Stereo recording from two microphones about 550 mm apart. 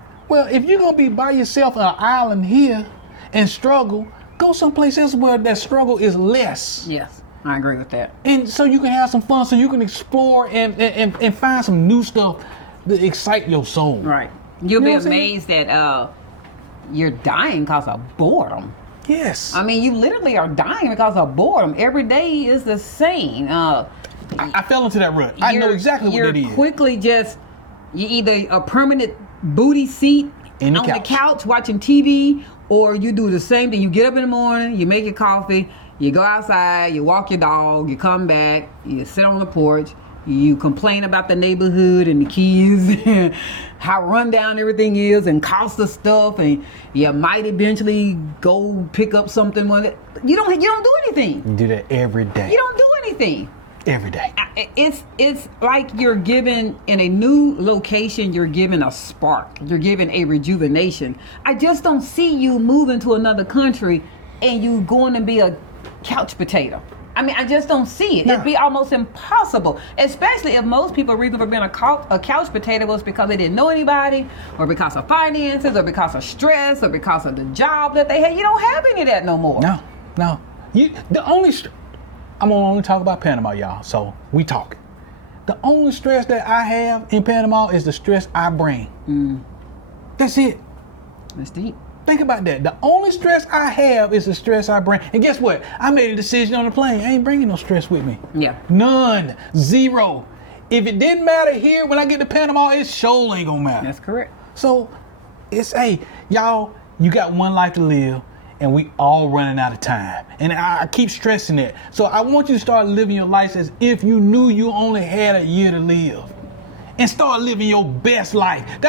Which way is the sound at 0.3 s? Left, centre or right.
Right.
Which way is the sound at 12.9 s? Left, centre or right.
Right.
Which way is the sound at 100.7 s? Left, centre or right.
Right.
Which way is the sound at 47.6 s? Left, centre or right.
Left.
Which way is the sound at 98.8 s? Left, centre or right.
Right.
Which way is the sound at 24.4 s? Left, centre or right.
Right.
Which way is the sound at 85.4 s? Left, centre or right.
Right.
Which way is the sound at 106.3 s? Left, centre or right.
Right.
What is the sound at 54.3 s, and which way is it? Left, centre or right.
A woman's voice, left.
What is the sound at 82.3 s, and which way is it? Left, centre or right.
Speech, right.